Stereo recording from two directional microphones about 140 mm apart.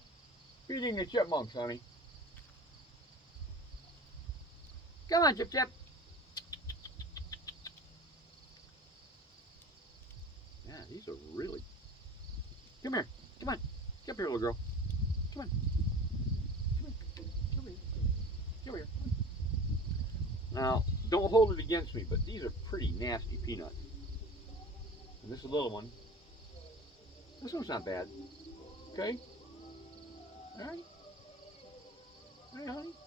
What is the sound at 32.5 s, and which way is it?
Speech, 25° left (ahead or behind).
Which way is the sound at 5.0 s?
25° left (ahead or behind).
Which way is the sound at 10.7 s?
25° left (ahead or behind).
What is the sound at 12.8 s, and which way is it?
Speech, 25° left (ahead or behind).